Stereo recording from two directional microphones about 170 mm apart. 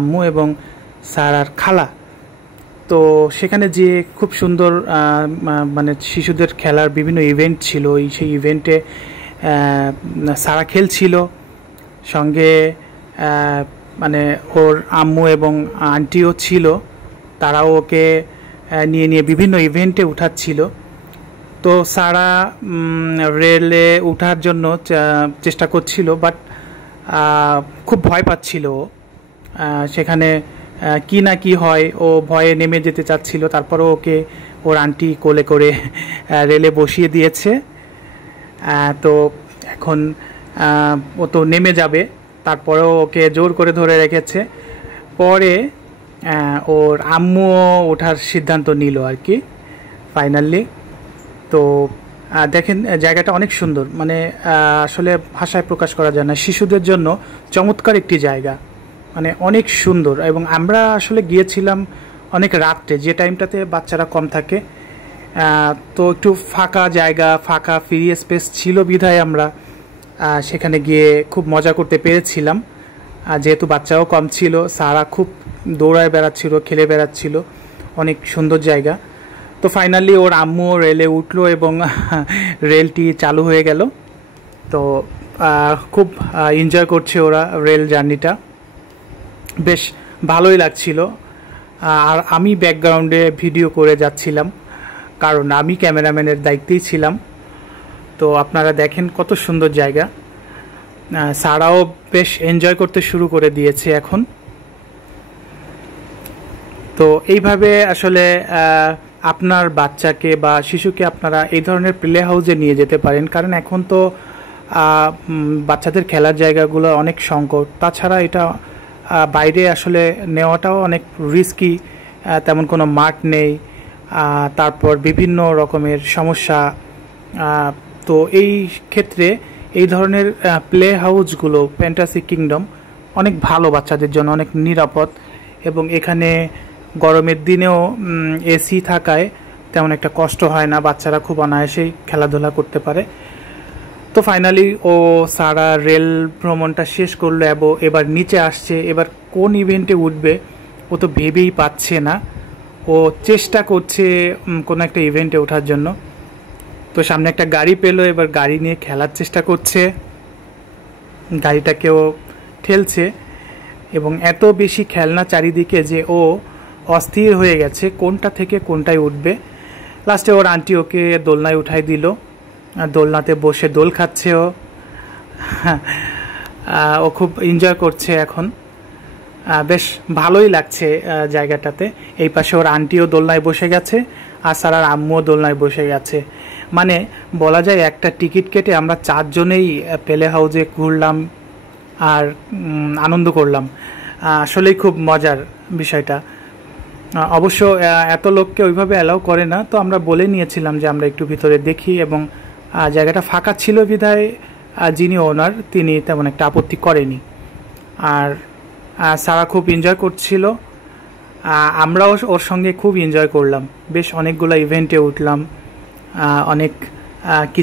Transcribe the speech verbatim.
আম্মু এবং সারার খালা। তো সেখানে যে খুব সুন্দর মানে শিশুদের খেলার বিভিন্ন ইভেন্ট ছিল, এই সেই ইভেন্টে সারা খেলছিল, সঙ্গে মানে ওর আম্মু এবং আন্টিও ছিল, তারাও ওকে নিয়ে নিয়ে বিভিন্ন ইভেন্টে উঠাচ্ছিল। তো সারা রেলে ওঠার জন্য চেষ্টা করছিল, বাট খুব ভয় পাচ্ছিল। সেখানে কি না কি হয়, ও ভয়ে নেমে যেতে চাচ্ছিল। তারপরও ওকে ওর আন্টি কোলে করে রেলে বসিয়ে দিয়েছে। তো এখন ও তো নেমে যাবে, তারপরেও ওকে জোর করে ধরে রেখেছে। পরে ওর আম্মুও ওঠার সিদ্ধান্ত নিল আর কি ফাইনালি। তো দেখেন জায়গাটা অনেক সুন্দর, মানে আসলে ভাষায় প্রকাশ করা যায় না। শিশুদের জন্য চমৎকার একটি জায়গা, মানে অনেক সুন্দর। এবং আমরা আসলে গিয়েছিলাম অনেক রাত্রে, যে টাইমটাতে বাচ্চারা কম থাকে। তো একটু ফাঁকা জায়গা, ফাঁকা ফ্রি স্পেস ছিল বিধায় আমরা সেখানে গিয়ে খুব মজা করতে পেরেছিলাম। যেহেতু বাচ্চাও কম ছিল, সারা খুব দৌড়ায় বেড়াচ্ছিল, খেলে বেড়াচ্ছিল, অনেক সুন্দর জায়গা। তো ফাইনালি ওর আম্মু রেলে উঠলো এবং রেলটি চালু হয়ে গেল। তো খুব এনজয় করছে ওরা রেল জার্নিটা, বেশ ভালোই লাগছিল। আর আমি ব্যাকগ্রাউন্ডে ভিডিও করে যাচ্ছিলাম, কারণ আমি ক্যামেরাম্যানের দায়িত্বেই ছিলাম। তো আপনারা দেখেন কত সুন্দর জায়গা। সারাও বেশ এনজয় করতে শুরু করে দিয়েছে এখন। তো এইভাবে আসলে আপনার বাচ্চাকে বা শিশুকে আপনারা এই ধরনের প্লে হাউসে নিয়ে যেতে পারেন, কারণ এখন তো বাচ্চাদের খেলার জায়গাগুলো অনেক সংকট। তাছাড়া এটা বাইরে আসলে নেওয়াটাও অনেক রিস্কি, তেমন কোনো মাঠ নেই, তারপর বিভিন্ন রকমের সমস্যা। তো এই ক্ষেত্রে এই ধরনের প্লে হাউসগুলো, ফ্যান্টাসি কিংডম অনেক ভালো, বাচ্চাদের জন্য অনেক নিরাপদ। এবং এখানে গরমের দিনেও এসি থাকায় তেমন একটা কষ্ট হয় না, বাচ্চারা খুব অনায়াসেই খেলাধুলা করতে পারে। তো ফাইনালি ও সারা রেল ভ্রমণটা শেষ করলো এবং এবার নিচে আসছে। এবার কোন ইভেন্টে উঠবে ও তো ভেবেই পাচ্ছে না, ও চেষ্টা করছে কোনো একটা ইভেন্টে ওঠার জন্য। তো সামনে একটা গাড়ি পেলো, এবার গাড়ি নিয়ে খেলার চেষ্টা করছে, গাড়িটাকেও ঠেলছে এবং এত বেশি খেলনা চারিদিকে যে ও অস্থির হয়ে গেছে কোনটা থেকে কোনটায় উঠবে। লাস্টে ওর আন্টি ওকে দোলনায় উঠাই দিল, দোলনাতে বসে দোল খাচ্ছে ও ও খুব এনজয় করছে এখন, বেশ ভালোই লাগছে জায়গাটাতে। এই পাশে ওর আন্টিও দোলনায় বসে গেছে, আর সারার আম্মুও দোলনায় বসে গেছে। মানে বলা যায় একটা টিকিট কেটে আমরা চারজনেই প্লে হাউসে ঘুরলাম আর আনন্দ করলাম। আসলেই খুব মজার বিষয়টা। অবশ্য এত লোককে ওইভাবে অ্যালাউ করে না, তো আমরা বলে নিয়েছিলাম যে আমরা একটু ভিতরে দেখি, এবং জায়গাটা ফাঁকা ছিল বিধায় যিনি ওনার তিনি তেমন একটা আপত্তি করেনি। আর সারা খুব এনজয় করছিল, আমরাও ওর সঙ্গে খুব এনজয় করলাম। বেশ অনেকগুলো ইভেন্টে উঠলাম, অনেক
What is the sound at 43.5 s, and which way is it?
Speech, 30° right (ahead or behind).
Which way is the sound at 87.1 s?
25° right (ahead or behind).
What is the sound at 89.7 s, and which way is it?
Speech, 30° right (ahead or behind).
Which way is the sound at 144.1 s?
25° right (ahead or behind).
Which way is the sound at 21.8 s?
35° right (ahead or behind).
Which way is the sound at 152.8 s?
30° right (ahead or behind).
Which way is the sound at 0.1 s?
30° right (ahead or behind).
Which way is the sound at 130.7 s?
25° right (ahead or behind).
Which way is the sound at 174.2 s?
25° right (ahead or behind).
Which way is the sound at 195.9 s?
20° right (ahead or behind).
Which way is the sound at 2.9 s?
25° right (ahead or behind).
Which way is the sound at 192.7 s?
15° right (ahead or behind).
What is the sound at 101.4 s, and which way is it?
Speech, 25° right (ahead or behind).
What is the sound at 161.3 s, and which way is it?
Speech, 20° right (ahead or behind).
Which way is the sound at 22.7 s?
25° right (ahead or behind).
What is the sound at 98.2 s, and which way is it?
Speech, 15° right (ahead or behind).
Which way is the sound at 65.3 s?
30° right (ahead or behind).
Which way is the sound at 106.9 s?
25° right (ahead or behind).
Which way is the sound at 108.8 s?
20° right (ahead or behind).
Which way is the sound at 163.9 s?
20° right (ahead or behind).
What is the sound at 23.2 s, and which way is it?
Speech, 35° right (ahead or behind).